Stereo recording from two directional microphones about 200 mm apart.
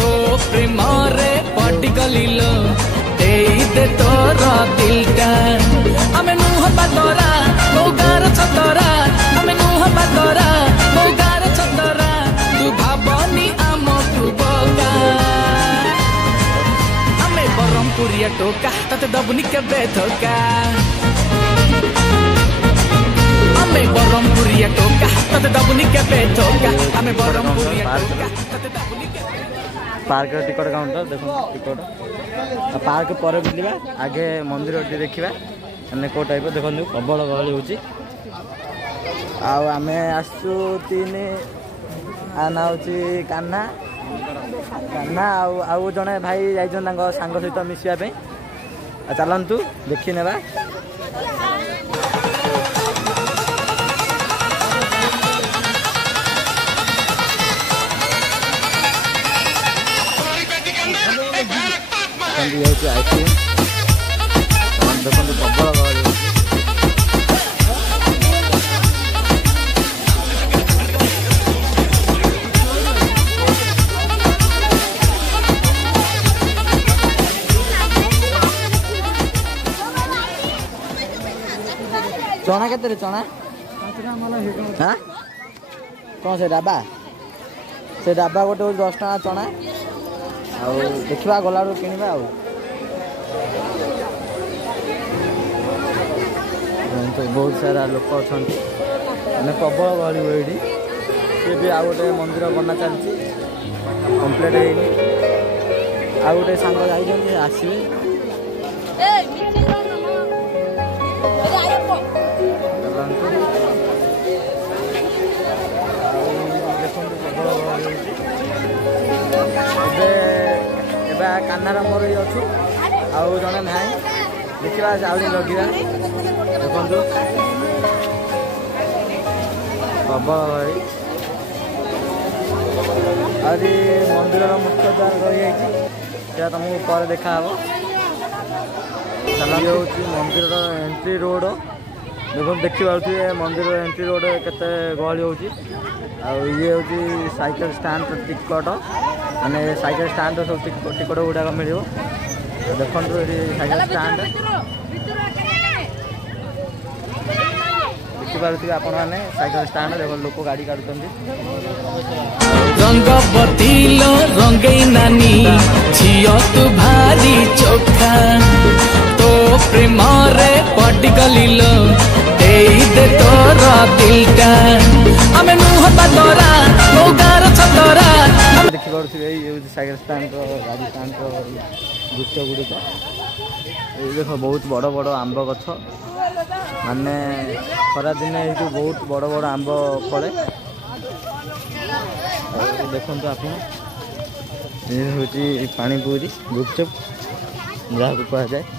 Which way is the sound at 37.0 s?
35° right (ahead or behind).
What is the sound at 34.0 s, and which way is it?
Speech, 15° right (ahead or behind).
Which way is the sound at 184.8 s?
Centre (ahead or behind).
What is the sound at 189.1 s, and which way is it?
Speech, 5° right (ahead or behind).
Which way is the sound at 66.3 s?
Centre (ahead or behind).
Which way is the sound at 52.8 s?
Centre (ahead or behind).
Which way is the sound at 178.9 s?
10° right (ahead or behind).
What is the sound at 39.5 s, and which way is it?
Speech, 10° right (ahead or behind).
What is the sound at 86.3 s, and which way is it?
Speech, 25° right (ahead or behind).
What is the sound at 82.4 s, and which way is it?
Speech, 5° right (ahead or behind).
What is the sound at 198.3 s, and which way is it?
Speech, 15° right (ahead or behind).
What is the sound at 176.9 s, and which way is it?
Music, centre (ahead or behind).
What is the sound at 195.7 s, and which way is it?
Speech, 10° right (ahead or behind).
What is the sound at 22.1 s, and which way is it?
Music, centre (ahead or behind).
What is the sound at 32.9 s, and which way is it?
Speech, 25° right (ahead or behind).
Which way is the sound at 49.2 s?
Centre (ahead or behind).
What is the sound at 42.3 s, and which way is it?
Speech, 20° right (ahead or behind).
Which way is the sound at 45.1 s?
15° right (ahead or behind).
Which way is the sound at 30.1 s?
10° right (ahead or behind).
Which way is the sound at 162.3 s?
Centre (ahead or behind).